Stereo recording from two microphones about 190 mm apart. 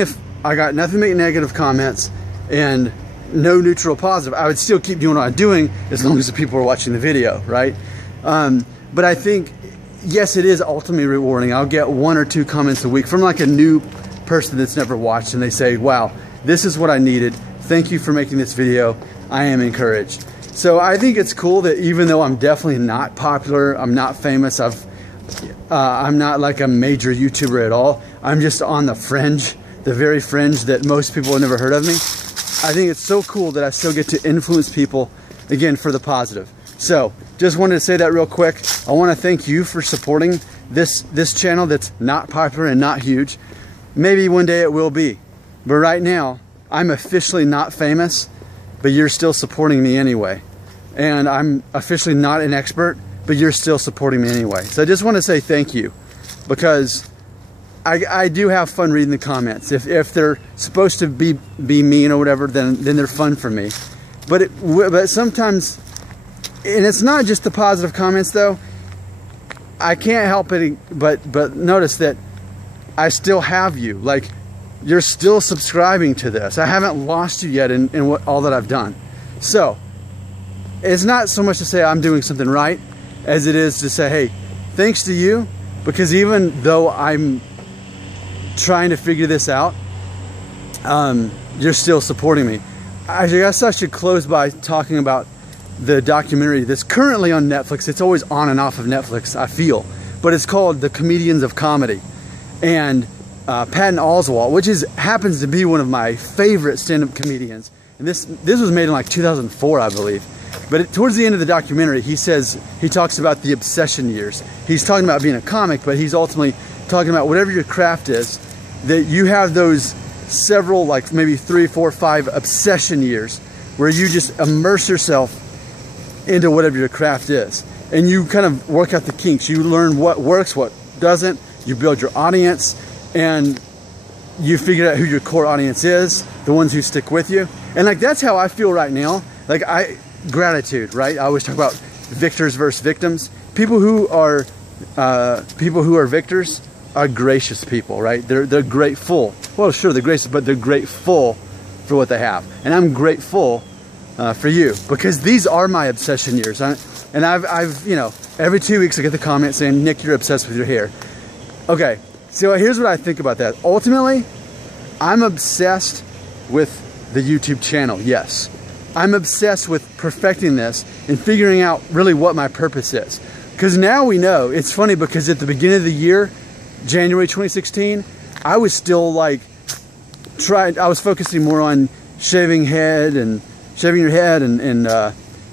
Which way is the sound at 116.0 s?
15° left (ahead or behind).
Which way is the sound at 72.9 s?
5° left (ahead or behind).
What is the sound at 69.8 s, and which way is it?
Speech, 5° left (ahead or behind).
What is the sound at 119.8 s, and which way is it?
Vehicle, 30° left (ahead or behind).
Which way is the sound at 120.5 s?
10° left (ahead or behind).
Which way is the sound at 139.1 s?
10° left (ahead or behind).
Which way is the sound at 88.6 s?
15° left (ahead or behind).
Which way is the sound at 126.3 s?
10° left (ahead or behind).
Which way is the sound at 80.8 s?
10° left (ahead or behind).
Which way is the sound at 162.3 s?
15° left (ahead or behind).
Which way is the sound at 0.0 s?
10° left (ahead or behind).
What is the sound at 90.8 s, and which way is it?
Speech, 15° left (ahead or behind).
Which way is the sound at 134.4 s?
15° left (ahead or behind).